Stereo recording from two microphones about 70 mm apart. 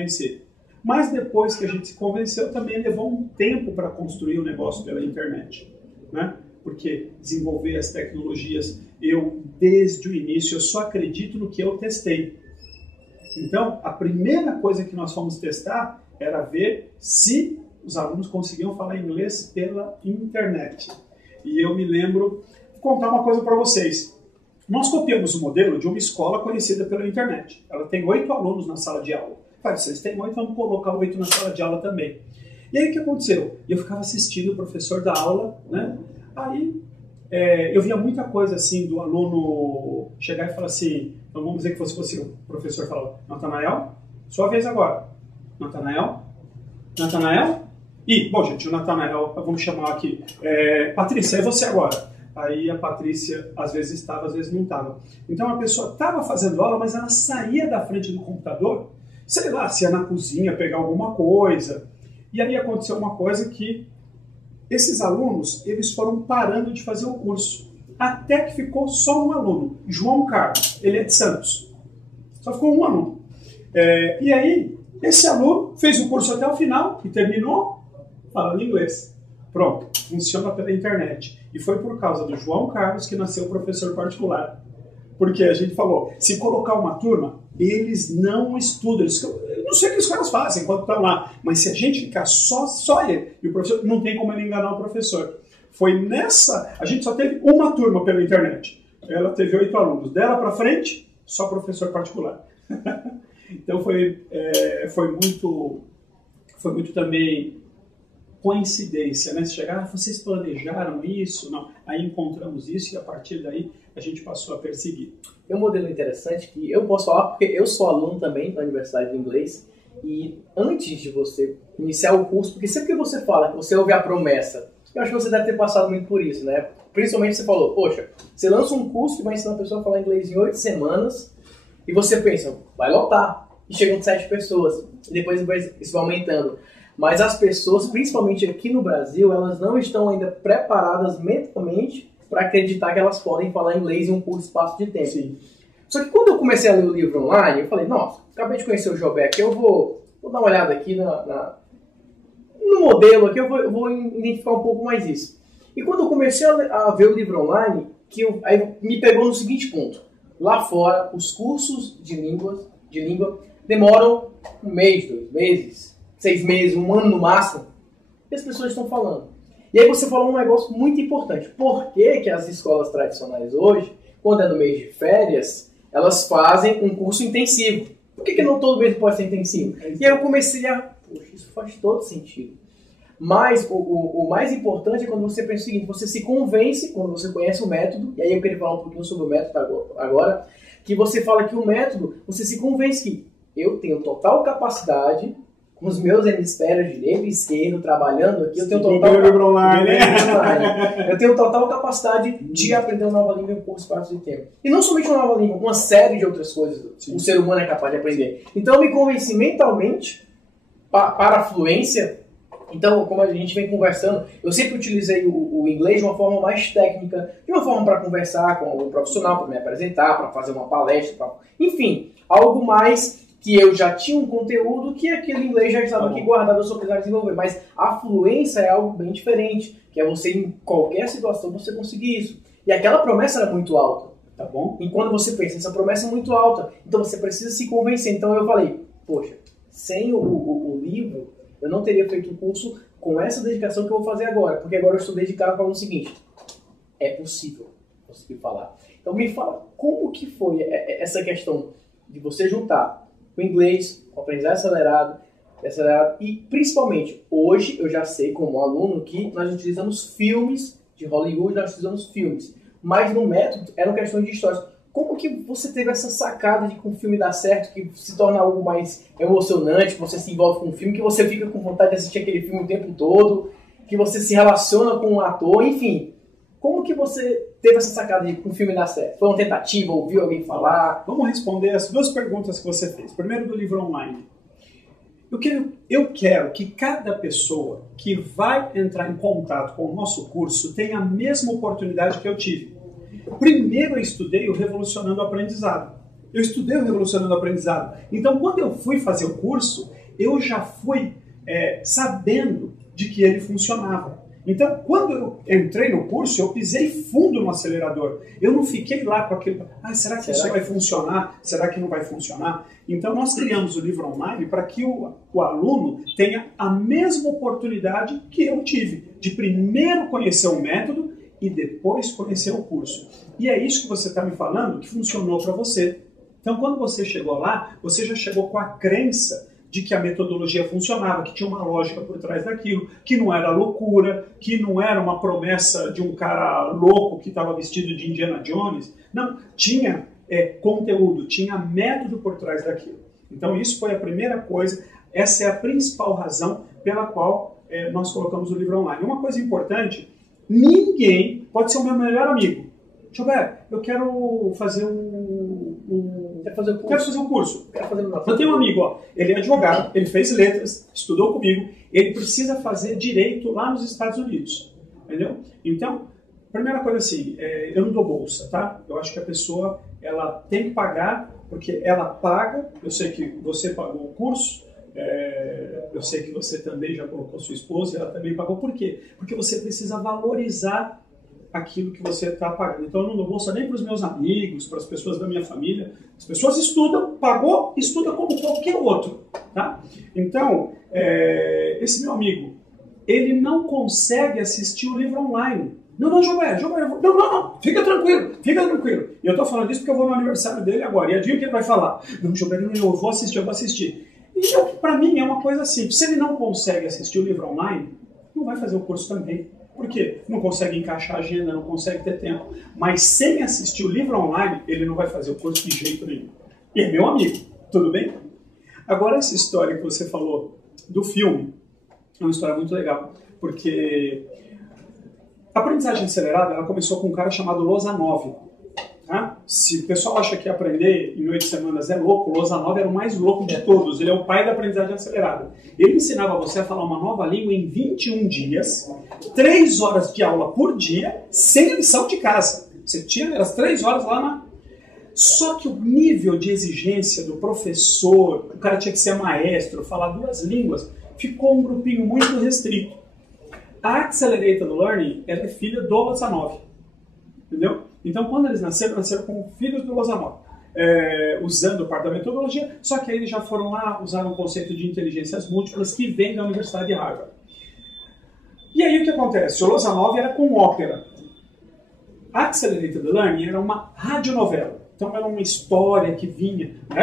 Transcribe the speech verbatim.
convencer. Mas depois que a gente se convenceu, também levou um tempo para construir o negócio pela internet, né? Porque desenvolver as tecnologias, eu desde o início, eu só acredito no que eu testei. Então, a primeira coisa que nós fomos testar era ver se os alunos conseguiam falar inglês pela internet. E eu me lembro, vou contar uma coisa para vocês. Nós copiamos o modelo de uma escola conhecida pela internet. Ela tem oito alunos na sala de aula. Pai, vocês têm oito, vamos colocar oito na sala de aula também. E aí o que aconteceu? Eu ficava assistindo o professor da aula, né? Aí é, eu via muita coisa assim do aluno chegar e falar assim, então vamos dizer que fosse você, o professor falava, Natanael, sua vez agora. Natanael, Natanael, e, bom gente, o Natanael, vamos chamar aqui, é, Patrícia, é você agora. Aí a Patrícia às vezes estava, às vezes não estava. Então a pessoa estava fazendo aula, mas ela saía da frente do computador, sei lá, se ia na cozinha pegar alguma coisa. E aí aconteceu uma coisa que esses alunos, eles foram parando de fazer o curso. Até que ficou só um aluno, João Carlos, ele é de Santos. Só ficou um aluno. É, e aí, esse aluno fez o curso até o final e terminou falando inglês. Pronto, funciona pela internet. E foi por causa do João Carlos que nasceu o professor particular. Porque a gente falou, se colocar uma turma, eles não estudam. Eles, eu não sei o que os caras fazem enquanto estão lá. Mas se a gente ficar só, só ele, e o professor, não tem como ele enganar o professor. Foi nessa... A gente só teve uma turma pela internet. Ela teve oito alunos. Dela para frente, só professor particular. Então foi, é, foi muito... Foi muito também... coincidência, né? Se chegar, ah, vocês planejaram isso? Não. Aí encontramos isso e a partir daí a gente passou a perseguir. É um modelo interessante que eu posso falar porque eu sou aluno também da Universidade do Inglês e antes de você iniciar o curso, porque sempre que você fala que você ouve a promessa, eu acho que você deve ter passado muito por isso, né? Principalmente você falou, poxa, você lança um curso que vai ensinar a pessoa a falar inglês em oito semanas e você pensa, vai lotar. E chegam sete pessoas e depois isso vai aumentando. Mas as pessoas, principalmente aqui no Brasil, elas não estão ainda preparadas mentalmente para acreditar que elas podem falar inglês em um curto espaço de tempo. Sim. Só que quando eu comecei a ler o livro online, eu falei, nossa, acabei de conhecer o Jobeck, eu vou, vou dar uma olhada aqui na, na, no modelo, aqui eu vou, eu vou identificar um pouco mais isso. E quando eu comecei a, ler, a ver o livro online, que eu, aí me pegou no seguinte ponto. Lá fora, os cursos de, línguas, de língua demoram um mês, dois meses, seis meses, um ano no máximo, e as pessoas estão falando. E aí você falou um negócio muito importante. Por que que as escolas tradicionais hoje, quando é no mês de férias, elas fazem um curso intensivo? Por que que não todo mês pode ser intensivo? E aí eu comecei a... Poxa, isso faz todo sentido. Mas o, o, o mais importante é quando você pensa o seguinte, você se convence, quando você conhece o método, e aí eu queria falar um pouquinho sobre o método agora, que você fala que o método, você se convence que eu tenho total capacidade... com os meus hemisférios direito e esquerdo trabalhando aqui, eu tenho total, eu tenho total capacidade de aprender uma nova língua em poucos espaços de tempo. E não somente uma nova língua, uma série de outras coisas Sim. o ser humano é capaz de aprender. Então eu me convenci mentalmente pa para a fluência. Então, como a gente vem conversando, eu sempre utilizei o, o inglês de uma forma mais técnica, de uma forma para conversar com algum profissional, para me apresentar, para fazer uma palestra, pra... enfim, algo mais... que eu já tinha um conteúdo que aquele inglês já estava aqui guardado, eu só precisava desenvolver. Mas a fluência é algo bem diferente, que é você, em qualquer situação, você conseguir isso. E aquela promessa era muito alta, tá bom? E quando você pensa, essa promessa é muito alta, então você precisa se convencer. Então eu falei, poxa, sem o, o, o livro, eu não teria feito o curso com essa dedicação que eu vou fazer agora. Porque agora eu estou dedicado para o seguinte, é possível conseguir falar. Então me fala como que foi essa questão de você juntar o inglês, o aprendizado acelerado, acelerado e principalmente hoje eu já sei como aluno que nós utilizamos filmes de Hollywood, nós utilizamos filmes, mas no método eram questões de histórias. Como que você teve essa sacada de que um filme dá certo, que se torna algo mais emocionante, que você se envolve com um filme, que você fica com vontade de assistir aquele filme o tempo todo, que você se relaciona com um ator, enfim. Como que você teve essa sacada de que um filme dá certo? Foi uma tentativa, ouviu alguém falar? Vamos responder as duas perguntas que você fez. Primeiro do livro online. Eu quero, eu quero que cada pessoa que vai entrar em contato com o nosso curso tenha a mesma oportunidade que eu tive. Primeiro eu estudei o Revolucionando o Aprendizado. Eu estudei o Revolucionando o Aprendizado. Então, quando eu fui fazer o curso, eu já fui é, sabendo de que ele funcionava. Então, quando eu entrei no curso, eu pisei fundo no acelerador. Eu não fiquei lá com aquele... Ah, será que será isso que... vai funcionar? Será que não vai funcionar? Então, nós criamos o livro online para que o, o aluno tenha a mesma oportunidade que eu tive, de primeiro conhecer o método e depois conhecer o curso. E é isso que você está me falando que funcionou para você. Então, quando você chegou lá, você já chegou com a crença de que a metodologia funcionava, que tinha uma lógica por trás daquilo, que não era loucura, que não era uma promessa de um cara louco que estava vestido de Indiana Jones. Não, tinha é, conteúdo, tinha método por trás daquilo. Então isso foi a primeira coisa, essa é a principal razão pela qual é, nós colocamos o livro online. Uma coisa importante, ninguém pode ser o meu melhor amigo. Gilberto, eu quero fazer um... um quero fazer um curso. Quero fazer um curso. Quero fazer uma... Eu tenho um amigo, ó, ele é advogado, ele fez letras, estudou comigo, ele precisa fazer direito lá nos Estados Unidos. Entendeu? Então, primeira coisa assim, é, eu não dou bolsa, tá? Eu acho que a pessoa, ela tem que pagar, porque ela paga, eu sei que você pagou o curso, é, eu sei que você também já colocou sua esposa, ela também pagou. Por quê? Porque você precisa valorizar aquilo que você está pagando. Então eu não dou bolsa nem para os meus amigos, para as pessoas da minha família. As pessoas estudam, pagou, estuda como qualquer outro. Tá? Então, é, esse meu amigo, ele não consegue assistir o livro online. Não, não, Gilberto, Gilberto, não, não, não, fica tranquilo, fica tranquilo. E eu estou falando isso porque eu vou no aniversário dele agora. E adivinha o que ele vai falar? Não, Gilberto, eu vou assistir, eu vou assistir. Então, para mim, é uma coisa simples. Se ele não consegue assistir o livro online, não vai fazer o curso também. Por quê? Não consegue encaixar a agenda, não consegue ter tempo. Mas sem assistir o livro online, ele não vai fazer o curso de jeito nenhum. E é meu amigo, tudo bem? Agora, essa história que você falou do filme é uma história muito legal. Porque a aprendizagem acelerada, ela começou com um cara chamado Lozanov. Tá? Se o pessoal acha que aprender em oito semanas é louco, o Lozanov era o mais louco de todos. Ele é o pai da aprendizagem acelerada. Ele ensinava você a falar uma nova língua em vinte e um dias, três horas de aula por dia, sem lição de casa. Você tinha as três horas lá na... Só que o nível de exigência do professor, o cara tinha que ser maestro, falar duas línguas, ficou um grupinho muito restrito. A Accelerated Learning, ela é filha do Lozanov. Entendeu? Então, quando eles nasceram, nasceram como filhos do Lozanov, é, usando parte da metodologia, só que aí eles já foram lá, usaram o conceito de inteligências múltiplas que vem da Universidade de Harvard. E aí o que acontece? O Lozanov era com ópera. A Accelerated Learning era uma radionovela. Então era uma história que vinha...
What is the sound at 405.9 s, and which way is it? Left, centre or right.
A man's voice, centre.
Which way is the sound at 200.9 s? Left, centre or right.
Centre.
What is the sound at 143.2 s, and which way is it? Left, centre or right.
A man's voice, centre.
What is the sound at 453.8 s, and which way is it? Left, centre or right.
Speech, centre.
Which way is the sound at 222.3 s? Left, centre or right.
Centre.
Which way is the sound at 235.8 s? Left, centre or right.
Centre.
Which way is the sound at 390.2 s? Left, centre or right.
Centre.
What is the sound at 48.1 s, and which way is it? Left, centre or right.
A man's voice, centre.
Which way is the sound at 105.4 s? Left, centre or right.
Centre.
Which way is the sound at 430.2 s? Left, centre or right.
Centre.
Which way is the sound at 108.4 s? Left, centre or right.
Centre.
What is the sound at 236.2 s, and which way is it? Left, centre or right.
Speech, centre.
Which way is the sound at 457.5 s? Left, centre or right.
Centre.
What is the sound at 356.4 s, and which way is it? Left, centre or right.
Speech, centre.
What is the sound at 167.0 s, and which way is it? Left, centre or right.
Speech, centre.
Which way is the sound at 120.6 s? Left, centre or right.
Centre.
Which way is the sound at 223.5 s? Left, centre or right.
Centre.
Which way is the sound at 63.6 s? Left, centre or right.
Centre.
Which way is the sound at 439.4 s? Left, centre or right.
Centre.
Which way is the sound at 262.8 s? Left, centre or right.
Centre.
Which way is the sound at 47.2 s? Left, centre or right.
Centre.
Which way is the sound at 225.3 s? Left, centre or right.
Centre.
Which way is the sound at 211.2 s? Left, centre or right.
Centre.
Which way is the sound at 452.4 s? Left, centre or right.
Centre.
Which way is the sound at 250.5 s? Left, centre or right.
Centre.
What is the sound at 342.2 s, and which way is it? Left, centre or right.
Speech, centre.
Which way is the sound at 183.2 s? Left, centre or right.
Centre.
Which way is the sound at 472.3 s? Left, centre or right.
Centre.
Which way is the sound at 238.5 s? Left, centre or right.
Centre.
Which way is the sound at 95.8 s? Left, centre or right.
Centre.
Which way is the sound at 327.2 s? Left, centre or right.
Centre.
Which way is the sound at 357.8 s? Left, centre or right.
Centre.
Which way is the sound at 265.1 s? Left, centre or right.
Centre.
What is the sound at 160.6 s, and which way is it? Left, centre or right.
A man's voice, centre.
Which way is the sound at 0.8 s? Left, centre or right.
Centre.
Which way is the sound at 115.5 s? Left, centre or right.
Centre.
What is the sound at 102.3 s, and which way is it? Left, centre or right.
Speech, centre.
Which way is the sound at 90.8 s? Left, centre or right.
Centre.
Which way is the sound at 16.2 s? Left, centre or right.
Centre.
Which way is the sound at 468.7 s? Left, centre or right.
Centre.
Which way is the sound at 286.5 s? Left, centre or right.
Centre.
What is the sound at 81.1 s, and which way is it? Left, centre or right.
Speech, centre.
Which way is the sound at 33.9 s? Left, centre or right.
Centre.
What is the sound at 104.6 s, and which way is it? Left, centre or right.
Speech, centre.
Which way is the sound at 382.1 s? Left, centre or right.
Centre.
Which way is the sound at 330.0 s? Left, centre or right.
Centre.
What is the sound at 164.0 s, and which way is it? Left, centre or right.
A man's voice, centre.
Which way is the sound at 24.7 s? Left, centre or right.
Centre.